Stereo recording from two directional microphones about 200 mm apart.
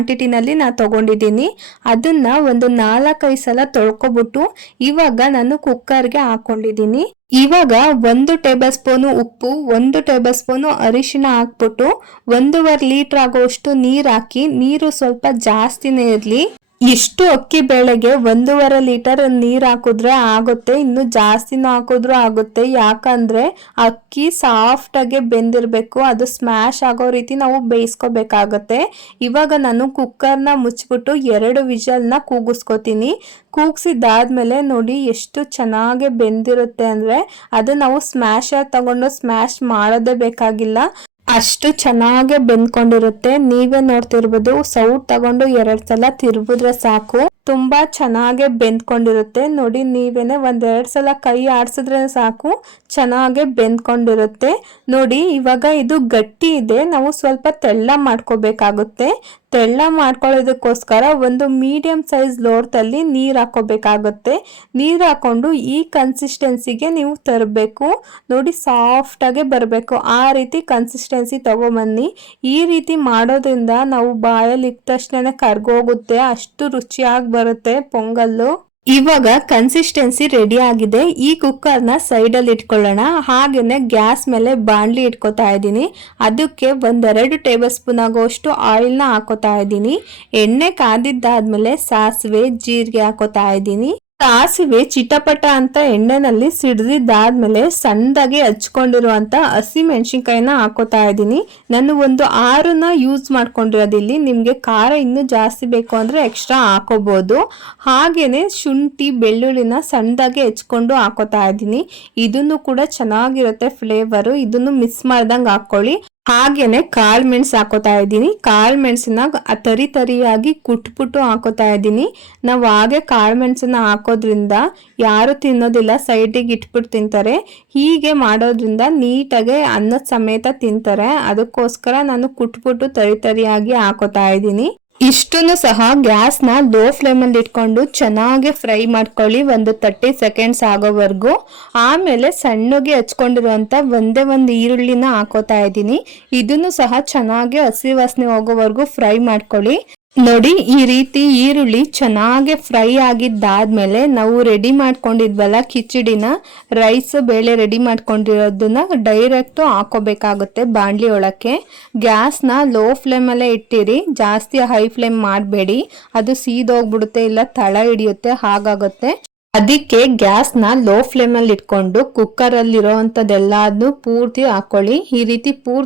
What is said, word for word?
ಕ್ವಾಂಟಿಟಿನಲ್ಲಿ ನಾನು ತಗೊಂಡಿದ್ದೀನಿ. ಅದನ್ನ ಒಂದು ನಾಲ್ಕೈದು ಸಲ ತೊಳ್ಕೊಬಿಟ್ಟು ಇವಾಗ ನಾನು ಕುಕ್ಕರ್ಗೆ ಹಾಕೊಂಡಿದ್ದೀನಿ. ಇವಾಗ ಒಂದು ಟೇಬಲ್ ಸ್ಪೂನು ಉಪ್ಪು, ಒಂದು ಟೇಬಲ್ ಸ್ಪೂನು ಅರಿಶಿನ ಹಾಕ್ಬಿಟ್ಟು ಒಂದೂವರೆ ಲೀಟರ್ ಆಗೋಷ್ಟು ನೀರು ಹಾಕಿ, ನೀರು ಸ್ವಲ್ಪ ಜಾಸ್ತಿನೇ ಇರಲಿ. ಇಷ್ಟು ಅಕ್ಕಿ ಬೇಳೆಗೆ ಒಂದೂವರೆ ಲೀಟರ್ ನೀರು ಹಾಕಿದ್ರೆ ಆಗುತ್ತೆ, ಇನ್ನು ಜಾಸ್ತಿನೂ ಹಾಕಿದ್ರೂ ಆಗುತ್ತೆ. ಯಾಕಂದ್ರೆ ಅಕ್ಕಿ ಸಾಫ್ಟ್ ಆಗಿ ಬೆಂದಿರಬೇಕು, ಅದು ಸ್ಮ್ಯಾಶ್ ಆಗೋ ರೀತಿ ನಾವು ಬೇಯಿಸ್ಕೋಬೇಕಾಗತ್ತೆ. ಇವಾಗ ನಾನು ಕುಕ್ಕರ್ನ ಮುಚ್ಚಿಬಿಟ್ಟು ಎರಡು ವಿಷಲ್ನ ಕೂಗಿಸ್ಕೋತೀನಿ. ಕೂಗಿಸಿದಾದ್ಮೇಲೆ ನೋಡಿ ಎಷ್ಟು ಚೆನ್ನಾಗಿ ಬೆಂದಿರುತ್ತೆ ಅಂದ್ರೆ ಅದು ನಾವು ಸ್ಮ್ಯಾಶರ್ ತಗೊಂಡು ಸ್ಮ್ಯಾಶ್ ಮಾಡೋದೇ ಬೇಕಾಗಿಲ್ಲ, ಅಷ್ಟು ಚೆನ್ನಾಗಿ ಬೆಂದ್ಕೊಂಡಿರುತ್ತೆ. ನೀವೇ ನೋಡ್ತಿರ್ಬೋದು, ಸೌಟ್ ತಗೊಂಡು ಎರಡ್ ಸಲ ತಿರ್ಬಿದ್ರೆ ಸಾಕು, ತುಂಬಾ ಚೆನ್ನಾಗಿ ಬೆಂದ್ಕೊಂಡಿರುತ್ತೆ. ನೋಡಿ ನೀವೇನೆ ಒಂದೆರಡು ಸಲ ಕೈ ಆಡಿಸಿದ್ರೆ ಸಾಕು, ಚೆನ್ನಾಗಿ ಬೆಂದ್ಕೊಂಡಿರುತ್ತೆ. ನೋಡಿ ಇವಾಗ ಇದು ಗಟ್ಟಿ ಇದೆ, ನಾವು ಸ್ವಲ್ಪ ತೆಳ್ಳ ಮಾಡ್ಕೋಬೇಕಾಗುತ್ತೆ. ತೆಳ್ಳ ಮಾಡ್ಕೊಳ್ಳೋದಕ್ಕೋಸ್ಕರ ಒಂದು ಮೀಡಿಯಂ ಸೈಜ್ ಲೋಟದಲ್ಲಿ ನೀರು ಹಾಕೋಬೇಕಾಗುತ್ತೆ. ನೀರು ಹಾಕೊಂಡು ಈ ಕನ್ಸಿಸ್ಟೆನ್ಸಿಗೆ ನೀವು ತರಬೇಕು. ನೋಡಿ ಸಾಫ್ಟ್ ಆಗಿ ಬರಬೇಕು, ಆ ರೀತಿ ಕನ್ಸಿಸ್ಟೆನ್ಸಿ ತಗೊಂಬನ್ನಿ. ಈ ರೀತಿ ಮಾಡೋದ್ರಿಂದ ನಾವು ಬಾಯಲ್ಲಿ ಇಟ್ಟ ತಕ್ಷಣ ಕರ್ಗೋಗುತ್ತೆ, ಅಷ್ಟು ರುಚಿಯಾಗಿ ಬರುತ್ತೆ ಪೊಂಗಲ್ಲು. ಇವಾಗ ಕನ್ಸಿಸ್ಟೆನ್ಸಿ ರೆಡಿ ಆಗಿದೆ. ಈ ಕುಕ್ಕರ್ನ ಸೈಡಲ್ಲಿ ಇಟ್ಕೊಳ್ಳೋಣ. ಹಾಗೇನೆ ಗ್ಯಾಸ್ ಮೇಲೆ ಬಾಣಲಿ ಇಟ್ಕೋತಾ ಇದ್ದೀನಿ. ಅದಕ್ಕೆ ಒಂದೆರಡು ಟೇಬಲ್ ಸ್ಪೂನ್ ಆಗೋಷ್ಟು ಆಯಿಲ್ನ ಹಾಕೋತಾ ಇದ್ದೀನಿ. ಎಣ್ಣೆ ಕಾದಿದ್ದಾದ್ಮೇಲೆ ಸಾಸಿವೆ ಜೀರಿಗೆ ಹಾಕೋತಾ ಇದ್ದೀನಿ. ಸಾಸಿವೆ ಚಿಟಪಟ ಅಂತ ಎಣ್ಣೆನಲ್ಲಿ ಸಿಡ್ದಿದ್ದಾದ್ಮೇಲೆ ಸಣ್ಣದಾಗಿ ಹಚ್ಕೊಂಡಿರುವಂತ ಹಸಿ ಮೆಣಸಿನ್ಕಾಯಿನ ಹಾಕೋತಾ ಇದ್ದೀನಿ. ನಾನು ಒಂದು ಆರನ್ನ ಯೂಸ್ ಮಾಡ್ಕೊಂಡಿರೋದಿಲ್ಲಿ, ನಿಮ್ಗೆ ಖಾರ ಇನ್ನೂ ಜಾಸ್ತಿ ಬೇಕು ಅಂದ್ರೆ ಎಕ್ಸ್ಟ್ರಾ ಹಾಕೋಬಹುದು. ಹಾಗೇನೆ ಶುಂಠಿ ಬೆಳ್ಳುಳ್ಳಿನ ಸಣ್ಣದಾಗಿ ಹೆಚ್ಕೊಂಡು ಹಾಕೋತಾ ಇದ್ದೀನಿ. ಇದನ್ನು ಕೂಡ ಚೆನ್ನಾಗಿರುತ್ತೆ ಫ್ಲೇವರು, ಇದನ್ನು ಮಿಸ್ ಮಾಡ್ದಂಗೆ ಹಾಕೊಳ್ಳಿ. ಹಾಗೇನೆ ಕಾಳು ಮೆಣಸು ಹಾಕೋತಾ ಇದ್ದೀನಿ. ಕಾಳು ಮೆಣಸನ್ನ ತರಿ ತರಿಯಾಗಿ ಕುಟ್ಬಿಟ್ಟು ಹಾಕೋತಾ ಇದ್ದೀನಿ. ನಾವು ಹಾಗೆ ಕಾಳು ಮೆಣಸನ್ನ ಹಾಕೋದ್ರಿಂದ ಯಾರು ತಿನ್ನೋದಿಲ್ಲ, ಸೈಡಿಗೆ ಇಟ್ಬಿಟ್ಟು ತಿಂತಾರೆ. ಹೀಗೆ ಮಾಡೋದ್ರಿಂದ ನೀಟಾಗಿ ಅನ್ನದ ಸಮೇತ ತಿಂತಾರೆ, ಅದಕ್ಕೋಸ್ಕರ ನಾನು ಕುಟ್ಬಿಟ್ಟು ತರಿ ತರಿಯಾಗಿ ಹಾಕೋತಾ ಇದ್ದೀನಿ. ಇಷ್ಟನ್ನು ಸಹ ಗ್ಯಾಸ್ನ ಲೋ ಫ್ಲೇಮಲ್ಲಿ ಇಟ್ಕೊಂಡು ಚೆನ್ನಾಗಿ ಫ್ರೈ ಮಾಡ್ಕೊಳ್ಳಿ, ಒಂದು ತರ್ಟಿ ಸೆಕೆಂಡ್ಸ್ ಆಗೋವರೆಗೂ. ಆಮೇಲೆ ಸಣ್ಣಗೆ ಹಚ್ಕೊಂಡಿರುವಂತ ಒಂದೇ ಒಂದು ಈರುಳ್ಳಿನ ಹಾಕೋತಾ ಇದ್ದೀನಿ. ಇದನ್ನು ಸಹ ಚೆನ್ನಾಗಿ ಹಸಿ ವಾಸನೆ ಹೋಗೋವರೆಗೂ ಫ್ರೈ ಮಾಡ್ಕೊಳ್ಳಿ. ನೋಡಿ ಈ ರೀತಿ ಈರುಳ್ಳಿ ಚೆನ್ನಾಗಿ ಫ್ರೈ ಆಗಿದ್ದಾದ್ಮೇಲೆ ನಾವು ರೆಡಿ ಮಾಡ್ಕೊಂಡಿದ್ವಲ್ಲ ಕಿಚಡಿನ, ರೈಸ್ ಬೇಳೆ ರೆಡಿ ಮಾಡ್ಕೊಂಡಿರೋದನ್ನ ಡೈರೆಕ್ಟ್ ಹಾಕೋಬೇಕಾಗುತ್ತೆ ಬಾಣಲಿ ಒಳಕ್ಕೆ. ಗ್ಯಾಸ್ನ ಲೋ ಫ್ಲೇಮಲ್ಲೇ ಇಟ್ಟಿರಿ, ಜಾಸ್ತಿ ಹೈ ಫ್ಲೇಮ್ ಮಾಡಬೇಡಿ, ಅದು ಸೀದೋಗ್ಬಿಡುತ್ತೆ ಇಲ್ಲ ತಳ ಹಿಡಿಯುತ್ತೆ, ಹಾಗಾಗುತ್ತೆ. ಅದಕ್ಕೆ ಗ್ಯಾಸ್ನ ಲೋ ಫ್ಲೇಮಲ್ಲಿ ಇಟ್ಕೊಂಡು ಕುಕ್ಕರ್ ಅಲ್ಲಿ ಇರೋವಂಥದ್ದೆಲ್ಲದನ್ನು ಪೂರ್ತಿ ಹಾಕೊಳ್ಳಿ. ಈ ರೀತಿ ಪೂರ್ತಿ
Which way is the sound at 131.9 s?
30° right (ahead or behind).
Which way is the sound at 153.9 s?
30° right (ahead or behind).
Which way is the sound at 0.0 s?
50° right (ahead or behind).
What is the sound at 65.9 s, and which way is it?
A woman's voice, 30° right (ahead or behind).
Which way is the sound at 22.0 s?
30° right (ahead or behind).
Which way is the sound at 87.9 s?
30° right (ahead or behind).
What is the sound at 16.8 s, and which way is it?
Speech, 30° right (ahead or behind).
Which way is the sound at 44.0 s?
40° right (ahead or behind).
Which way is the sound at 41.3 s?
40° right (ahead or behind).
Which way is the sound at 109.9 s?
25° right (ahead or behind).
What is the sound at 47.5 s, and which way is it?
Speech, 25° right (ahead or behind).